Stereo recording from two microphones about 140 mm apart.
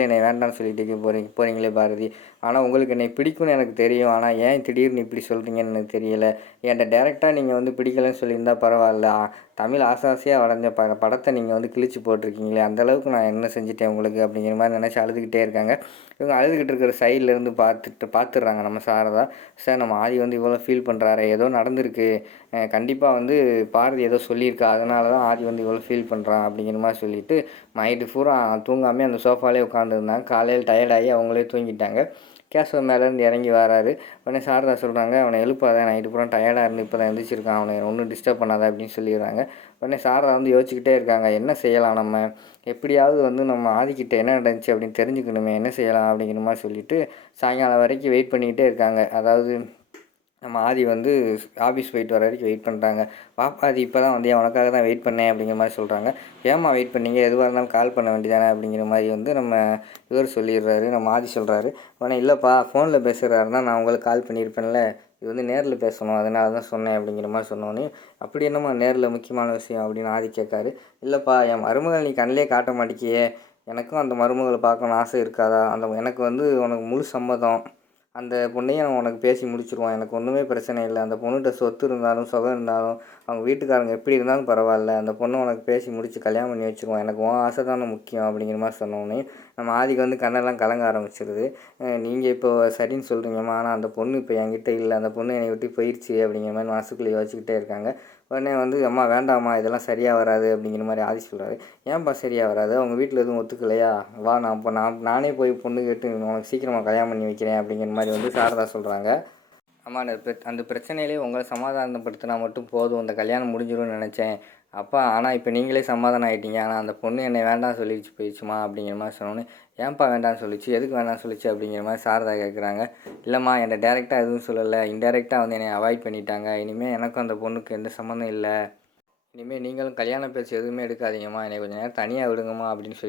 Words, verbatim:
என்னை வேண்டாம்னு சொல்லிட்டு போகிறீங்க போகிறீங்களே பாரதி. ஆனால் உங்களுக்கு என்னை பிடிக்கும்னு எனக்கு தெரியும். ஆனால் ஏன் திடீர்னு இப்படி சொல்கிறீங்கன்னு எனக்கு தெரியலை. என்கிட்ட டேரெக்டாக நீங்கள் வந்து பிடிக்கலன்னு சொல்லியிருந்தால் பரவாயில்ல. தமிழ் ஆசை ஆசையாக வரைஞ்ச ப படத்தை நீங்கள் வந்து கிழிச்சு போட்டிருக்கீங்களே, அந்தளவுக்கு நான் என்ன செஞ்சுட்டேன் உங்களுக்கு அப்படிங்கிற மாதிரி நினச்சி அழுதுகிட்டே இருக்காங்க. இவங்க அழுதுகிட்டு இருக்கிற சைட்லேருந்து பார்த்துட்டு பார்த்துடுறாங்க நம்ம சாரதா. சார் நம்ம ஆதி வந்து இவ்வளோ ஃபீல் பண்ணுறாரு, ஏதோ நடந்திருக்கு, கண்டிப்பாக வந்து பாரதி ஏதோ சொல்லியிருக்கா, அதனால தான் ஆதி வந்து இவ்வளோ ஃபீல் பண்ணுறான் அப்படிங்கிற மாதிரி சொல்லிவிட்டு நைட்டு பூரா தூங்காமே அந்த சோஃபாலே உட்காந்துருந்தாங்க. காலையில் டயர்டாகி அவங்களே தூங்கிட்டாங்க. கேசவ மேலேருந்து இறங்கி வராரு. உடனே சாரதா சொல்கிறாங்க, அவனை எழுப்பாத, நைட்டு பூரா டயர்டாக இருந்து இப்போ தான் எழுந்திரிச்சிருக்கான், அவனை ஒன்றும் டிஸ்டர்ப் பண்ணாத அப்படின்னு சொல்லிடுறாங்க. உடனே சாரதா வந்து யோசிச்சுக்கிட்டே இருக்காங்க, என்ன செய்யலாம், நம்ம எப்படியாவது வந்து நம்ம ஆதிக்கிட்ட என்ன நடந்துச்சு அப்படின்னு தெரிஞ்சுக்கணுமே, என்ன செய்யலாம் அப்படிங்கிற மாதிரி சொல்லிவிட்டு சாயங்காலம் வரைக்கும் வெயிட் பண்ணிக்கிட்டே இருக்காங்க. அதாவது நம்ம ஆதி வந்து ஆஃபீஸ் போயிட்டு வர வரைக்கும் வெயிட் பண்ணுறாங்க. பாப்பா அது இப்போ தான் வந்து அவனுக்காக தான் வெயிட் பண்ணேன் அப்படிங்கிற மாதிரி சொல்கிறாங்க. ஏமா வெயிட் பண்ணீங்க, எதுவாக இருந்தாலும் கால் பண்ண வேண்டியதானே அப்படிங்கிற மாதிரி வந்து நம்ம இவர் சொல்லிடுறாரு. நம்ம ஆதி சொல்கிறாரு, உடனே இல்லைப்பா ஃபோனில் பேசுகிறாருன்னா நான் உங்களுக்கு கால் பண்ணியிருப்பேன்ல, இது வந்து நேரில் பேசணும் அதனால தான் சொன்னேன் அப்படிங்கிற மாதிரி சொன்னோன்னே, அப்படி என்னம்மா நேரில் முக்கியமான விஷயம் அப்படின்னு ஆதி கேட்காரு. இல்லைப்பா என் மருமகள் நீ கண்ணிலே காட்ட மாட்டேக்கியே, எனக்கும் அந்த மருமகளை பார்க்கணுன்னு ஆசை இருக்காதா, அந்த எனக்கு வந்து உனக்கு முழு சம்மதம், அந்த பொண்ணையும் நான் உனக்கு பேசி முடிச்சுருவோம், எனக்கு ஒன்றுமே பிரச்சனை இல்லை, அந்த பொண்ணுகிட்ட சொத்து இருந்தாலும் சுகம் இருந்தாலும் அவங்க வீட்டுக்காரங்க எப்படி இருந்தாலும் பரவாயில்ல, அந்த பொண்ணை உனக்கு பேசி முடித்து கல்யாணம் பண்ணி வச்சுருவோம், எனக்கு உன் ஆசை தானே முக்கியம் அப்படிங்கிற மாதிரி சொன்னோன்னே நம்ம ஆதிக்கு வந்து கண்ணெல்லாம் கலங்க ஆரம்பிச்சிருது. நீங்கள் இப்போ சரின்னு சொல்கிறீங்கம்மா, ஆனால் அந்த பொண்ணு இப்போ என்கிட்ட இல்லை, அந்த பொண்ணு என்னை விட்டு போயிடுச்சு அப்படிங்கிற மாதிரி மனசுக்குள்ளே யோசிச்சுக்கிட்டே இருக்காங்க. உடனே வந்து அம்மா வேண்டாம்மா இதெல்லாம் சரியாக வராது அப்படிங்கிற மாதிரி ஆதி சொல்கிறாரு. ஏன்ப்பா சரியாக வராது, அவங்க வீட்டில் எதுவும் ஒத்துக்கலையா, வா நான் இப்போ நான் நானே போய் பொண்ணு கேட்டு உனக்கு சீக்கிரமாக கல்யாணம் பண்ணி வைக்கிறேன் அப்படிங்கிற மாதிரி வந்து சாரதா சொல்கிறாங்க. அம்மா அந்த அந்த பிரச்சனையிலே உங்களை சமாதானப்படுத்தினா மட்டும் போதும், அந்த கல்யாணம் முடிஞ்சிடும்னு நினச்சேன் அப்பா, ஆனால் இப்போ நீங்களே சமாதானம் ஆகிட்டீங்க, ஆனால் அந்த பொண்ணு என்னை வேண்டாம் சொல்லிச்சு போயிடுச்சுமா அப்படிங்கிற மாதிரி சொன்னோன்னே, ஏன்ப்பா வேண்டாம்னு சொல்லிச்சு, எதுக்கு வேண்டாம்னு சொல்லிச்சு அப்படிங்கிற மாதிரி சாரதா கேட்குறாங்க. இல்லைம்மா என்னை டேரெக்டாக எதுவும் சொல்லலை, இன்டெரக்டாக வந்து என்னை அவாய்ட் பண்ணிட்டாங்க, இனிமேல் எனக்கும் அந்த பொண்ணுக்கு எந்த சம்மந்தம் இல்லை, இனிமேல் நீங்களும் கல்யாணம் பேச்சு எதுவுமே எடுக்காதீங்கம்மா, என்னை கொஞ்சம் நேரம் தனியாக விடுங்கம்மா அப்படின்னு சொல்லி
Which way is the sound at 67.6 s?
20° left (ahead or behind).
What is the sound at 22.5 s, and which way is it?
Speech, 50° left (ahead or behind).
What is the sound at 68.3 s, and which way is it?
Speech, 35° left (ahead or behind).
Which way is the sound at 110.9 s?
15° left (ahead or behind).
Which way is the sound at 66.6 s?
30° left (ahead or behind).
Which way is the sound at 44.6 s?
50° left (ahead or behind).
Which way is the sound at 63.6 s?
25° left (ahead or behind).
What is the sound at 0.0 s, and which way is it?
Speech, 60° left (ahead or behind).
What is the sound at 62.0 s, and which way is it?
Speech, 30° left (ahead or behind).